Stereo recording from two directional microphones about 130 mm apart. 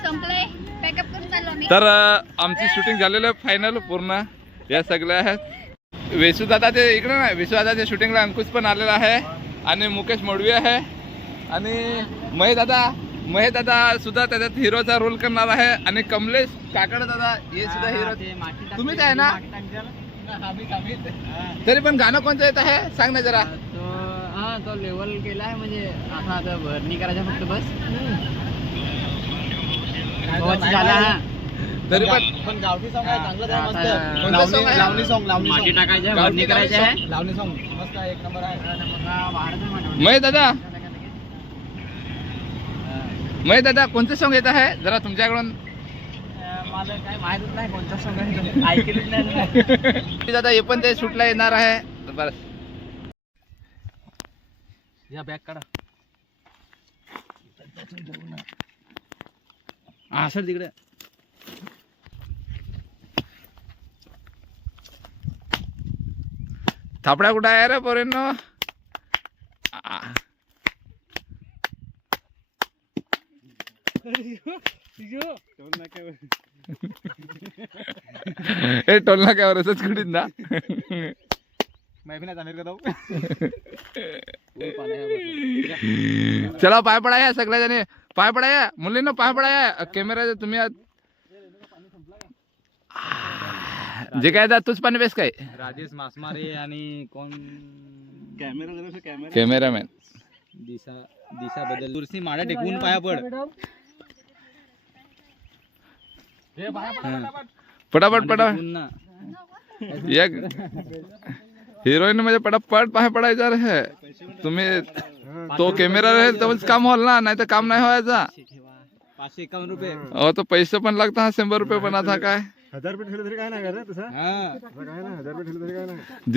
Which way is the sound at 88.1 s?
20° right (ahead or behind).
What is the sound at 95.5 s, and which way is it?
Speech, 25° left (ahead or behind).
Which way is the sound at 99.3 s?
50° right (ahead or behind).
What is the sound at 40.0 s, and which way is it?
Speech, 10° left (ahead or behind).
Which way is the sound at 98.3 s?
70° right (ahead or behind).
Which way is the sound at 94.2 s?
20° right (ahead or behind).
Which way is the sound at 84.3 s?
5° right (ahead or behind).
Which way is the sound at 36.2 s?
40° left (ahead or behind).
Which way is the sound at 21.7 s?
30° left (ahead or behind).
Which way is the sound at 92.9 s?
10° right (ahead or behind).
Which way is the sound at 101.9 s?
55° left (ahead or behind).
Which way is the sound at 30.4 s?
10° right (ahead or behind).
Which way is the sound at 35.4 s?
15° left (ahead or behind).